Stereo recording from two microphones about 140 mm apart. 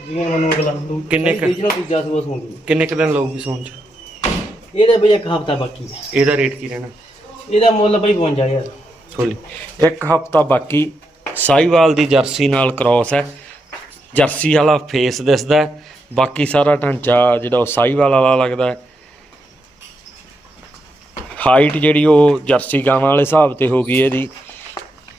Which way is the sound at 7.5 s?
50° left (ahead or behind).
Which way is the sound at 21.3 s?
10° left (ahead or behind).